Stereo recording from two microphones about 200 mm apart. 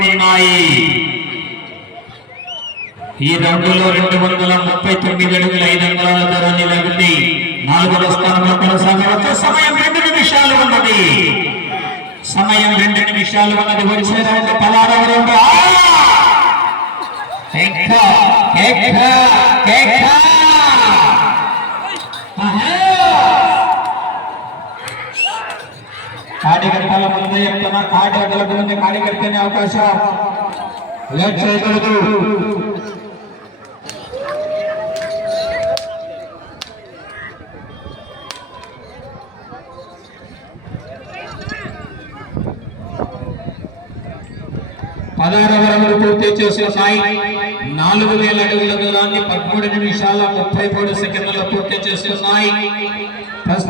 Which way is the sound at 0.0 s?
65° right (ahead or behind).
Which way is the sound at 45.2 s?
55° left (ahead or behind).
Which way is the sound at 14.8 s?
80° right.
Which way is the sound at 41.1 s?
Centre (ahead or behind).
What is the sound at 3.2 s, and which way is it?
A man's voice, 70° right (ahead or behind).